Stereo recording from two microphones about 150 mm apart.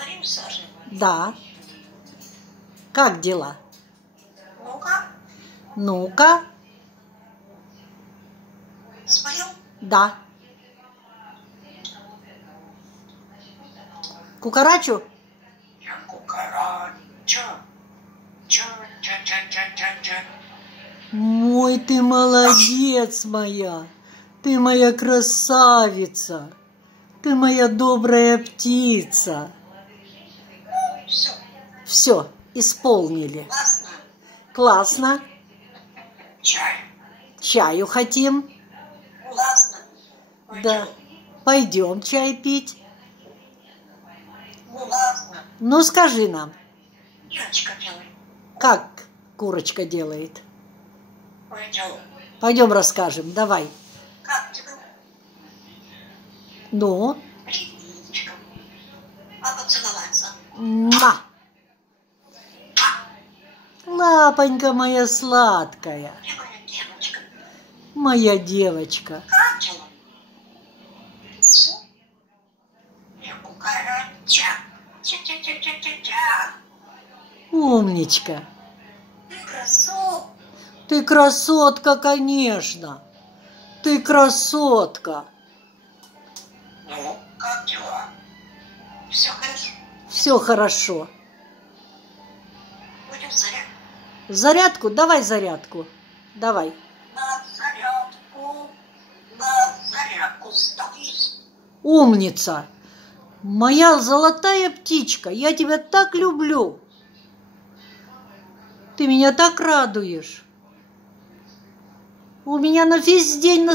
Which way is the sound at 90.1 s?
25° left (ahead or behind).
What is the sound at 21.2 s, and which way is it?
Speech, 20° left (ahead or behind).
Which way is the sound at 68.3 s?
25° left (ahead or behind).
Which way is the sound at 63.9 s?
25° left (ahead or behind).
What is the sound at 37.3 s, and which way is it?
Speech, 30° left (ahead or behind).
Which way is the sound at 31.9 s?
25° left (ahead or behind).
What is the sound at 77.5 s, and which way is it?
Speech, 25° left (ahead or behind).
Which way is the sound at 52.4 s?
25° left (ahead or behind).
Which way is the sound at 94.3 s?
25° left (ahead or behind).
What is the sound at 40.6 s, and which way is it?
Speech, 30° left (ahead or behind).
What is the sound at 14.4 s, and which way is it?
Speech, 30° left (ahead or behind).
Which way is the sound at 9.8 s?
30° left (ahead or behind).